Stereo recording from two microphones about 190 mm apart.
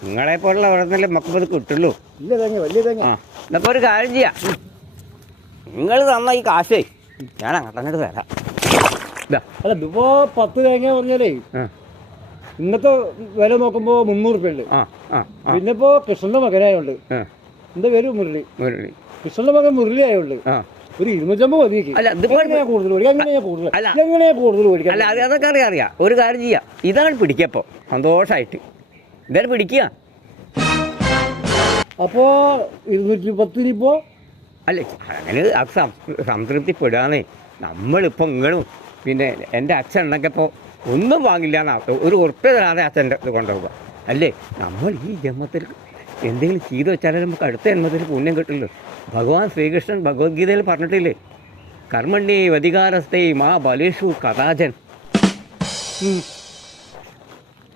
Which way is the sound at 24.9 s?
55° right (ahead or behind).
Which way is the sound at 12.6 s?
30° right (ahead or behind).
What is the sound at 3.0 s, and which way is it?
Speech, 50° right (ahead or behind).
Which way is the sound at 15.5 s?
30° right (ahead or behind).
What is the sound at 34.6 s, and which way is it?
Speech, 60° right (ahead or behind).